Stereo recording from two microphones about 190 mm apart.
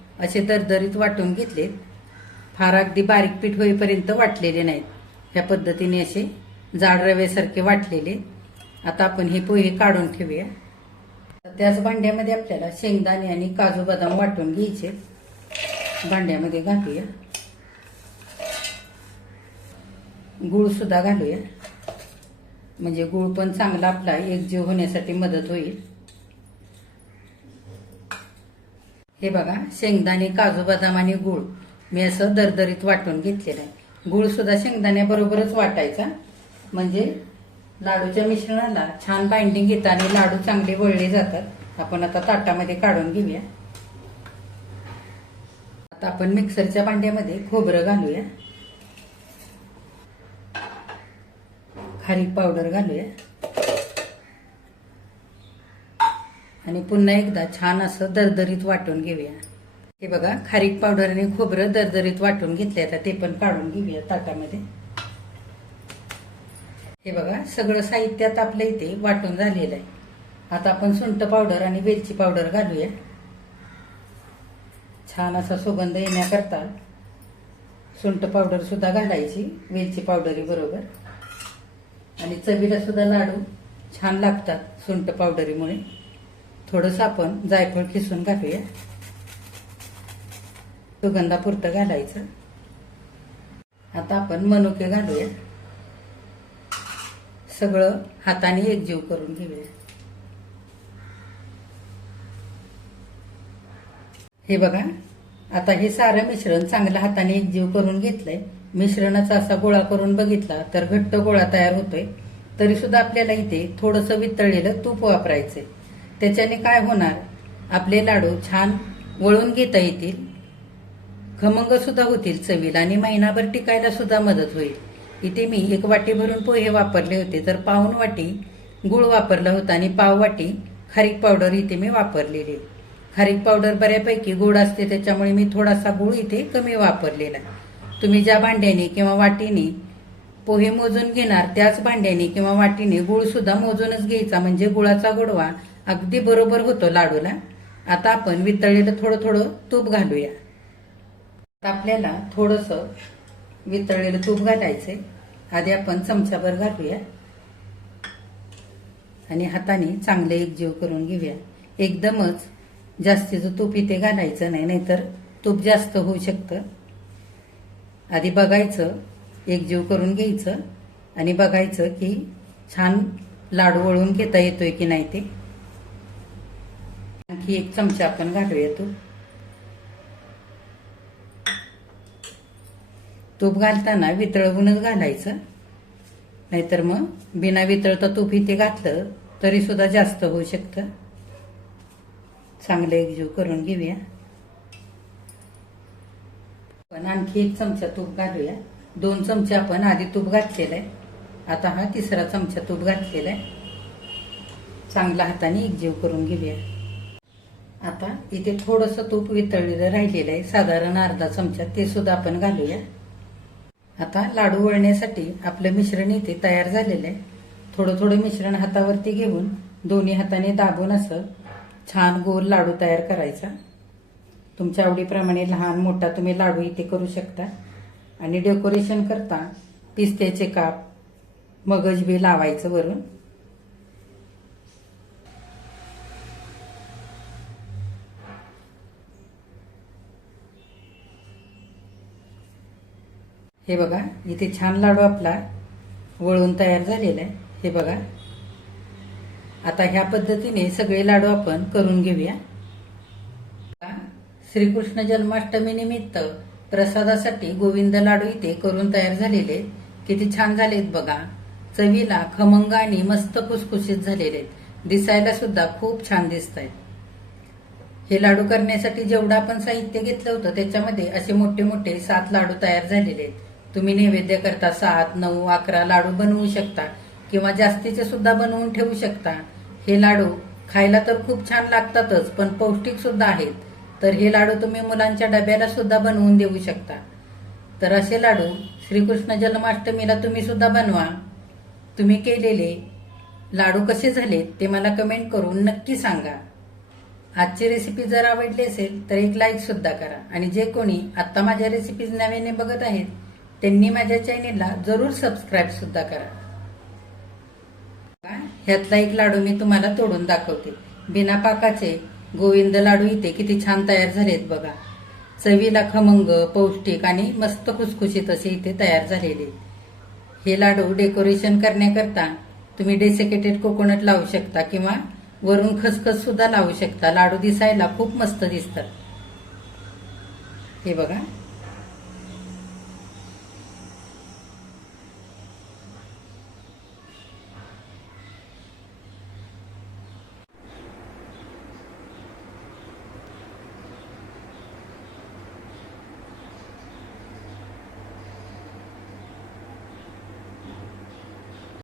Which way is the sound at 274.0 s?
55° left (ahead or behind).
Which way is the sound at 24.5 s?
50° left (ahead or behind).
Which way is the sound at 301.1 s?
55° left (ahead or behind).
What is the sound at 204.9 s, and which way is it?
A woman's voice, 50° left (ahead or behind).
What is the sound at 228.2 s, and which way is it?
A woman's voice, 40° left (ahead or behind).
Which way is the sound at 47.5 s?
45° left (ahead or behind).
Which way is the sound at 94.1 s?
50° left (ahead or behind).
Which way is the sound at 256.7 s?
55° left (ahead or behind).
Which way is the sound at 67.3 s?
55° left (ahead or behind).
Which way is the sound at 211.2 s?
55° left (ahead or behind).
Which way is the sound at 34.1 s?
50° left (ahead or behind).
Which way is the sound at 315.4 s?
55° left (ahead or behind).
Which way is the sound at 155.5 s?
50° left (ahead or behind).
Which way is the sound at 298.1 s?
55° left (ahead or behind).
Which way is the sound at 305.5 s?
60° left (ahead or behind).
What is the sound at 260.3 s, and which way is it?
A woman's voice, 55° left (ahead or behind).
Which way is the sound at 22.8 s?
55° left (ahead or behind).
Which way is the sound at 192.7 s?
50° left (ahead or behind).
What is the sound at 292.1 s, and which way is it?
Speech, 55° left (ahead or behind).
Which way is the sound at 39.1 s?
55° left (ahead or behind).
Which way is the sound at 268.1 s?
55° left (ahead or behind).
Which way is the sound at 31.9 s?
55° left (ahead or behind).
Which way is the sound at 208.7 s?
50° left (ahead or behind).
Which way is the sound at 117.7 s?
50° left (ahead or behind).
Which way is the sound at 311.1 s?
55° left (ahead or behind).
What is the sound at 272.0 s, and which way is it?
Speech, 55° left (ahead or behind).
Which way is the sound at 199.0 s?
55° left (ahead or behind).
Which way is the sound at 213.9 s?
50° left (ahead or behind).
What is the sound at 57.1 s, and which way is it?
A woman's voice, 55° left (ahead or behind).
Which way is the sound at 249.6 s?
50° left (ahead or behind).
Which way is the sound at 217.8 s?
45° left (ahead or behind).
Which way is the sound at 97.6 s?
55° left (ahead or behind).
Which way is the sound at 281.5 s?
55° left (ahead or behind).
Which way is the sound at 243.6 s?
50° left (ahead or behind).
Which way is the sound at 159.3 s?
55° left (ahead or behind).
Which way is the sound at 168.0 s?
50° left (ahead or behind).